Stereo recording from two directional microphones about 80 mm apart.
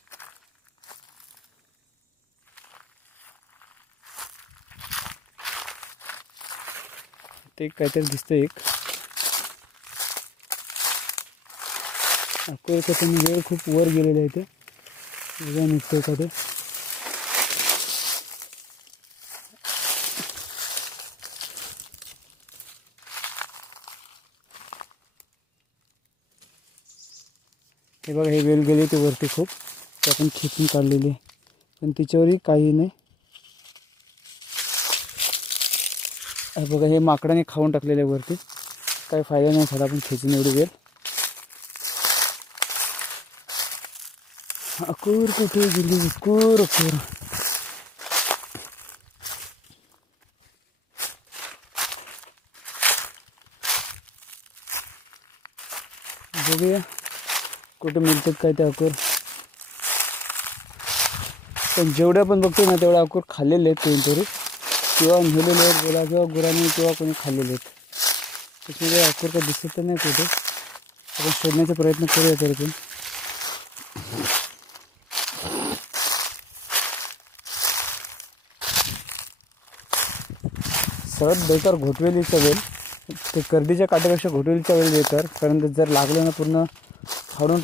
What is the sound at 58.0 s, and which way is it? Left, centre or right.
Speech, left.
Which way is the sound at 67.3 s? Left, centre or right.
Left.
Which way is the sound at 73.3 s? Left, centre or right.
Left.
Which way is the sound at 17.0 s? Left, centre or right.
Centre.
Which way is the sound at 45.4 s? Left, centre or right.
Left.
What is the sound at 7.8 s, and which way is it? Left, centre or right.
Speech, left.